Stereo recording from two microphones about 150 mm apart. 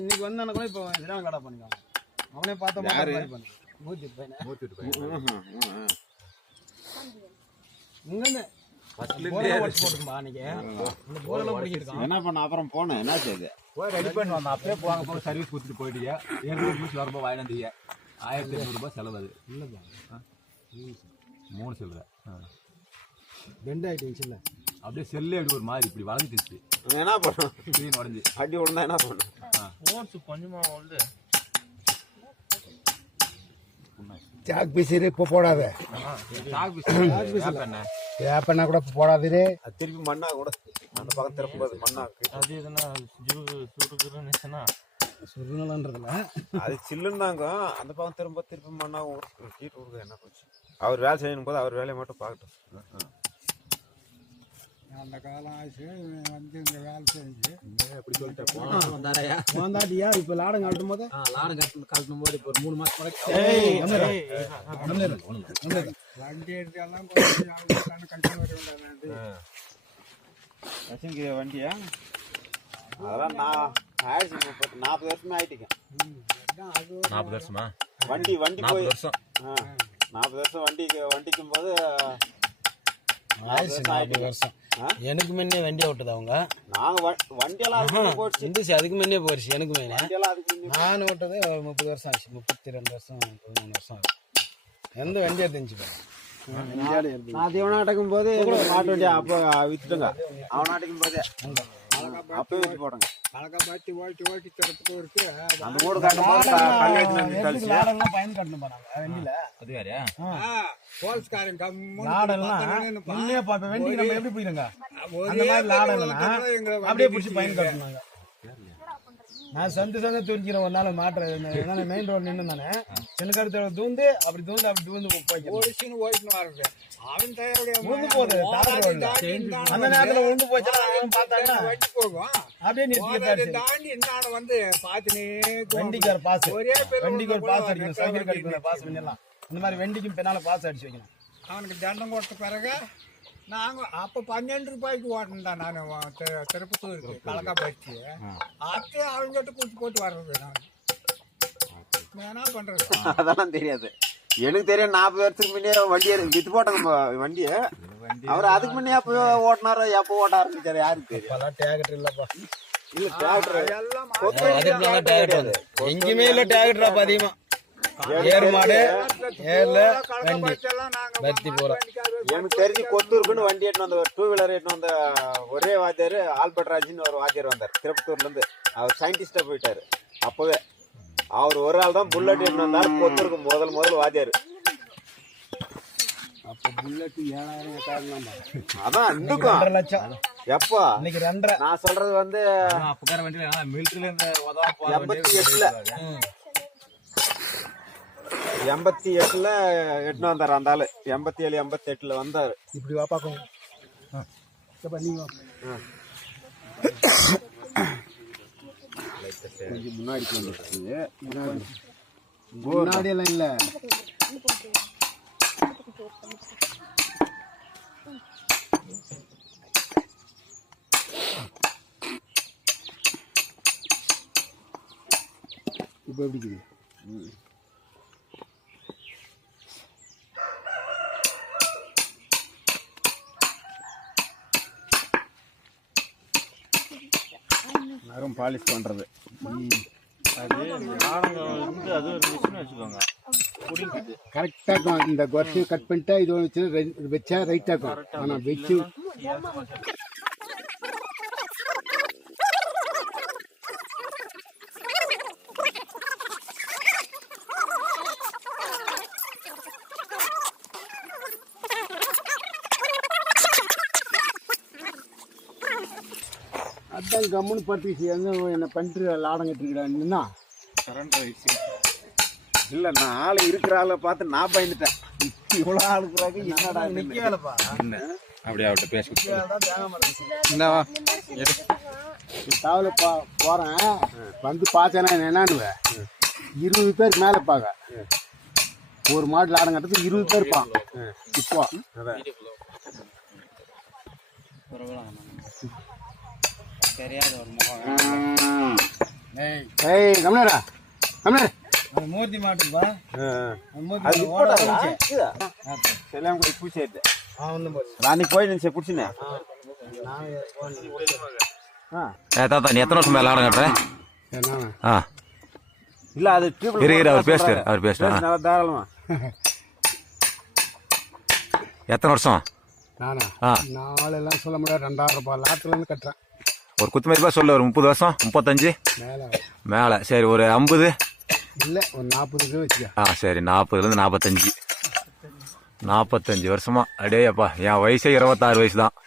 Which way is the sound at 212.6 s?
5° left (ahead or behind).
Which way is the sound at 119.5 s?
65° left (ahead or behind).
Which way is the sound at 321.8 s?
10° left (ahead or behind).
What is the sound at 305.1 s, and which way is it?
A man's voice, 10° left (ahead or behind).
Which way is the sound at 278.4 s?
65° left (ahead or behind).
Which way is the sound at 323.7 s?
40° left (ahead or behind).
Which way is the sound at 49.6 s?
25° left (ahead or behind).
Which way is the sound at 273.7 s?
15° right (ahead or behind).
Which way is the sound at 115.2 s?
50° left (ahead or behind).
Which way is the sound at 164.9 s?
80° left.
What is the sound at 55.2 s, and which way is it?
Speech, 90° left.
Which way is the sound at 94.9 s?
60° left (ahead or behind).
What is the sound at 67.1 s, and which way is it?
Speech, 20° right (ahead or behind).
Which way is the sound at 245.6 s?
15° left (ahead or behind).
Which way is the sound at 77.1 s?
90° left.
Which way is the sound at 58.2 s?
40° left (ahead or behind).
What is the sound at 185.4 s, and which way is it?
Clink, 25° right (ahead or behind).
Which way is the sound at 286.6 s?
35° right (ahead or behind).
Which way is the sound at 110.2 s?
50° left (ahead or behind).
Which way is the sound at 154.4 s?
20° right (ahead or behind).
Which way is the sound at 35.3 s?
45° left (ahead or behind).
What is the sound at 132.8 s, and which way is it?
Music, 60° left (ahead or behind).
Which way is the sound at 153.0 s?
15° right (ahead or behind).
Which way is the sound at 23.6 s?
50° left (ahead or behind).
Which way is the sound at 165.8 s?
90° left.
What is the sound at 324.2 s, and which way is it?
Mantra, 55° left (ahead or behind).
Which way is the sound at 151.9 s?
40° left (ahead or behind).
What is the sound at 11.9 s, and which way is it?
A man's voice, 60° left (ahead or behind).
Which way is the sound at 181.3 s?
30° right (ahead or behind).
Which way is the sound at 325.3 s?
40° left (ahead or behind).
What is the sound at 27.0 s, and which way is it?
Speech, 45° left (ahead or behind).